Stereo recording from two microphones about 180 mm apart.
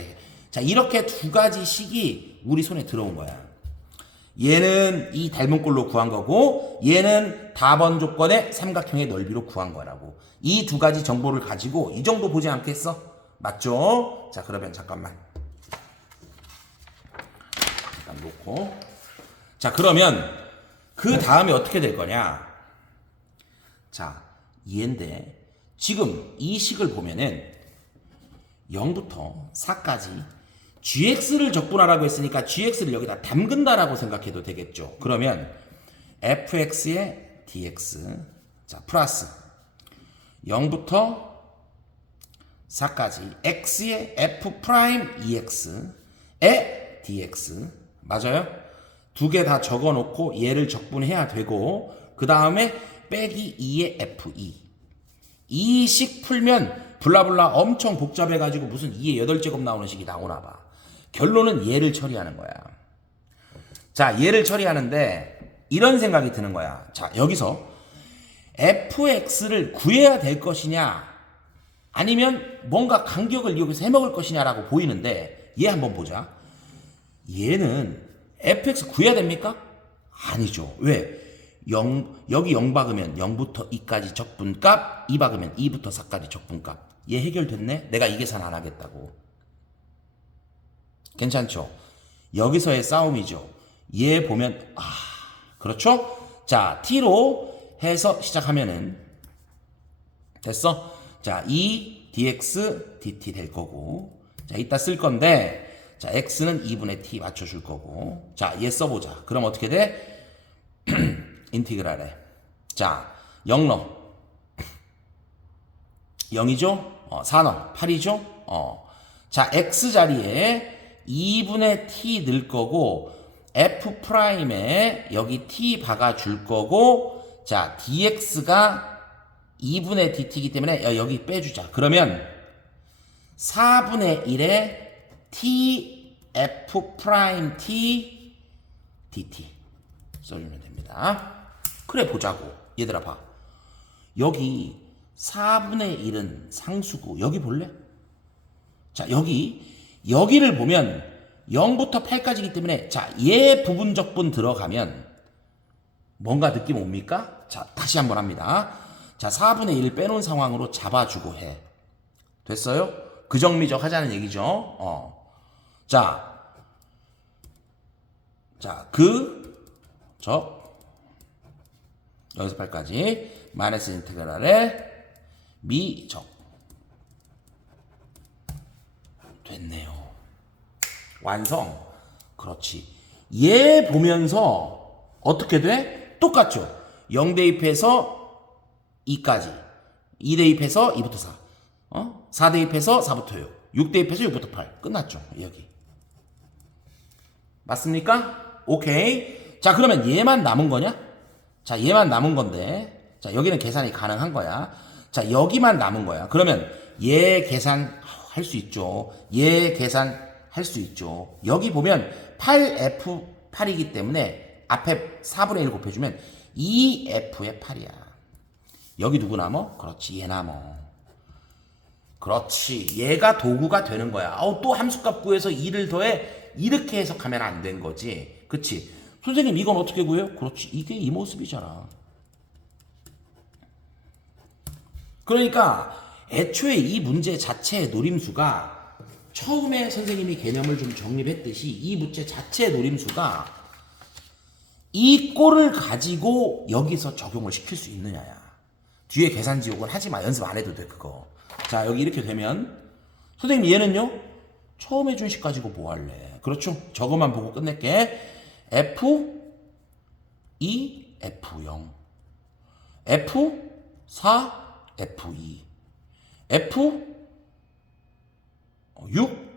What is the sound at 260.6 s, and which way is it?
Speech, 25° left (ahead or behind).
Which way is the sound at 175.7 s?
30° left (ahead or behind).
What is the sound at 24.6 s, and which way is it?
A man's voice, 25° left (ahead or behind).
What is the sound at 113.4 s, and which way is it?
A man's voice, 35° left (ahead or behind).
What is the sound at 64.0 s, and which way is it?
A man's voice, 5° left (ahead or behind).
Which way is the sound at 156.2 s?
10° right (ahead or behind).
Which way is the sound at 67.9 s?
40° left (ahead or behind).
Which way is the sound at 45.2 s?
40° left (ahead or behind).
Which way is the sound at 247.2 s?
25° left (ahead or behind).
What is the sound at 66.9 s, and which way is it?
A man's voice, 30° left (ahead or behind).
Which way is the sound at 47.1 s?
45° left (ahead or behind).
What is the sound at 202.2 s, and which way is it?
A man's voice, 25° left (ahead or behind).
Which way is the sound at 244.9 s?
25° left (ahead or behind).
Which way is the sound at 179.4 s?
35° left (ahead or behind).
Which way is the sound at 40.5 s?
45° left (ahead or behind).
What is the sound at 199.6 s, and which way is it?
A man's voice, 30° left (ahead or behind).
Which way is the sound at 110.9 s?
30° left (ahead or behind).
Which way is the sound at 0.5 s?
45° left (ahead or behind).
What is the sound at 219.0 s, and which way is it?
A man's voice, 35° left (ahead or behind).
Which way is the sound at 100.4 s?
30° left (ahead or behind).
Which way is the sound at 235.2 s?
30° left (ahead or behind).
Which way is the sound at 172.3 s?
30° left (ahead or behind).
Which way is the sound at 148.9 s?
35° left (ahead or behind).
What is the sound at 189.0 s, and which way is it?
A man's voice, 35° left (ahead or behind).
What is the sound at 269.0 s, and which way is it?
Speech, 25° left (ahead or behind).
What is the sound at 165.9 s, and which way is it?
Speech, 35° left (ahead or behind).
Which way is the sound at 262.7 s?
30° left (ahead or behind).